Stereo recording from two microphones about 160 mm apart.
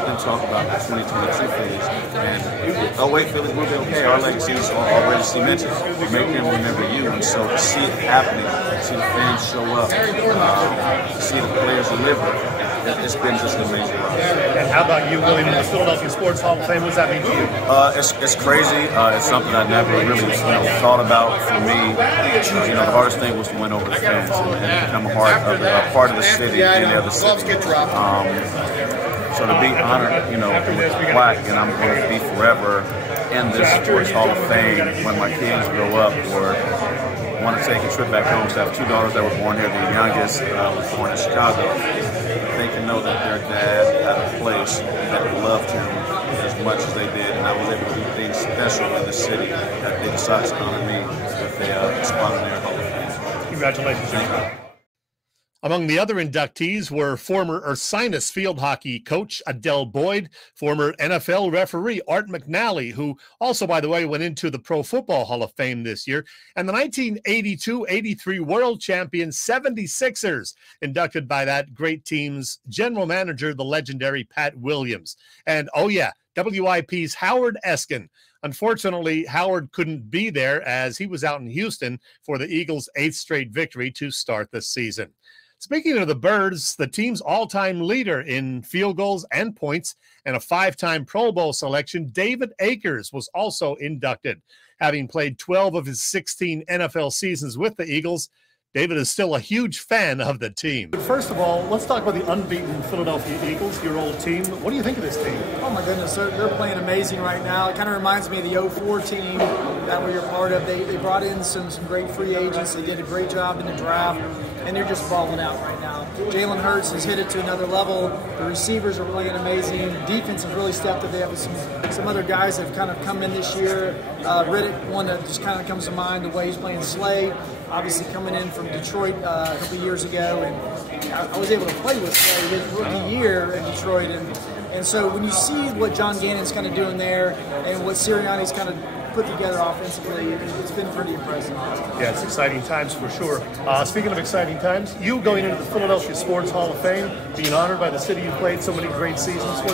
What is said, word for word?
and talk about the twenty twenty-two Phillies. And oh wait, Phillies will be okay. Our legacy is already cemented. Make them remember you. And so to see it happening, see the fans show up, uh, see the players deliver, it's been just an amazing ride. And how about you, Willie Moore, Philadelphia Sports Hall of Fame? What does that mean to you? Uh, it's, it's crazy. Uh, it's something I never really you know, thought about. For me, you know, the hardest thing was to win over the fans and, and become a part of the, a part of the city and the other city. Um, so to be honored, you know, with the plaque, and I'm going to be forever in this Sports Hall of Fame when my kids grow up or want to take a trip back home. So I have two daughters that were born here. The youngest uh, was born in Chicago. They can know that their dad had a place that loved him as much as they did, and I was able to do things special in the city that they decided to honor me with the uh, spot in their Hall of Fame. Congratulations. Thank you. Among the other inductees were former Ursinus field hockey coach Adele Boyd, former N F L referee Art McNally, who also, by the way, went into the Pro Football Hall of Fame this year, and the nineteen eighty-two eighty-three world champion seventy-sixers, inducted by that great team's general manager, the legendary Pat Williams. And, oh yeah, W I P's Howard Eskin. Unfortunately, Howard couldn't be there as he was out in Houston for the Eagles' eighth straight victory to start the season. Speaking of the Birds, the team's all-time leader in field goals and points and a five-time Pro Bowl selection, David Akers, was also inducted. Having played twelve of his sixteen N F L seasons with the Eagles, David is still a huge fan of the team. First of all, let's talk about the unbeaten Philadelphia Eagles, your old team. What do you think of this team? Oh my goodness, they're, they're playing amazing right now. It kind of reminds me of the oh four team that we were part of. They, they brought in some, some great free agents. They did a great job in the draft, and they're just balling out right now. Jalen Hurts has hit it to another level. The receivers are playing amazing. The defense has really stepped up. They have some, some other guys that have kind of come in this year. Uh, Riddick, one that just kind of comes to mind, the way he's playing Slay. Obviously coming in from Detroit uh, a couple of years ago, and I, I was able to play with Slay his rookie year in Detroit. And, and so when you see what John Gannon's kind of doing there and what Sirianni's kind of put together offensively, it's been pretty impressive. Yeah, it's exciting times for sure. Uh, speaking of exciting times, you going into the Philadelphia Sports Hall of Fame, being honored by the city you played so many great seasons with.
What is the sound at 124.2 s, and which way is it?
Speech, 25° left (ahead or behind).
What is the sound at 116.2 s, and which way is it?
Speech, 25° left (ahead or behind).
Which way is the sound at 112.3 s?
25° left (ahead or behind).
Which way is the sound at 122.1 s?
20° left (ahead or behind).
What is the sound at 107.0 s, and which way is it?
Speech, 20° left (ahead or behind).